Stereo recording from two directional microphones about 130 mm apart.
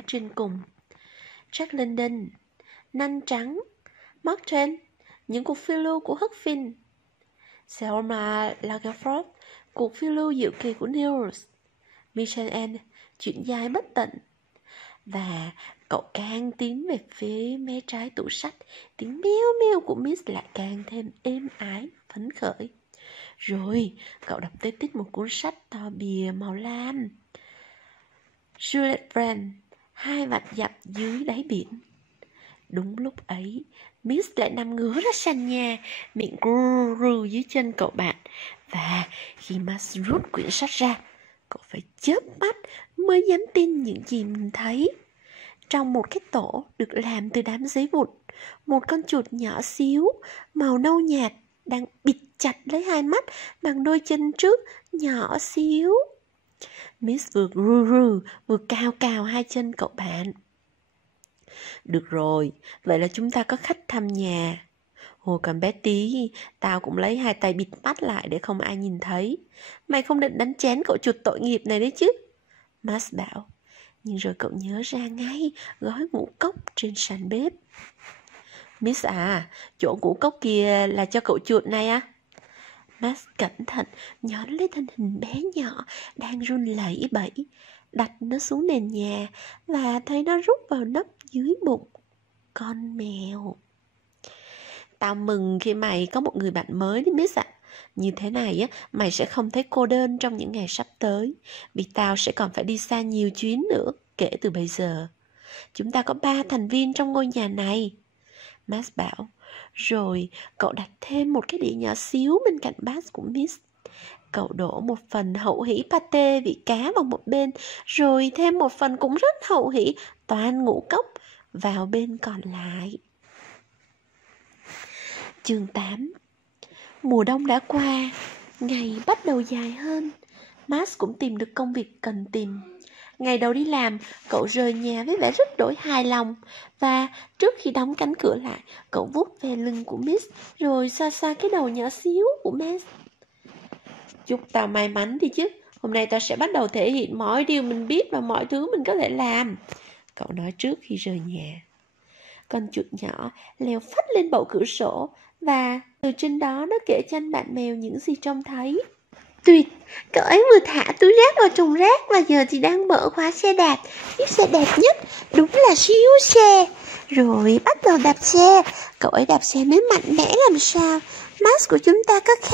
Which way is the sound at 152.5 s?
60° right (ahead or behind).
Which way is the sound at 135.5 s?
35° right (ahead or behind).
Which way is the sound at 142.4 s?
15° left (ahead or behind).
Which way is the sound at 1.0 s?
35° right (ahead or behind).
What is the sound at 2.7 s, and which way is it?
A woman's voice, 35° right (ahead or behind).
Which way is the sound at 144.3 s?
45° right (ahead or behind).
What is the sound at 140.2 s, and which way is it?
A woman's voice, 40° right (ahead or behind).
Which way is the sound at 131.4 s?
35° right (ahead or behind).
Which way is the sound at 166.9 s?
15° right (ahead or behind).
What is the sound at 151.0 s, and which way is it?
Speech, 75° right (ahead or behind).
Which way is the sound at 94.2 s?
55° right (ahead or behind).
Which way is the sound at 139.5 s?
10° right (ahead or behind).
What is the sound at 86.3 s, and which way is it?
A woman's voice, 50° right (ahead or behind).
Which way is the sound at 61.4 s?
50° right (ahead or behind).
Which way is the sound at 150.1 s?
65° right (ahead or behind).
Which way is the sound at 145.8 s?
40° right (ahead or behind).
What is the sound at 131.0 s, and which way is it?
A woman's voice, 20° right (ahead or behind).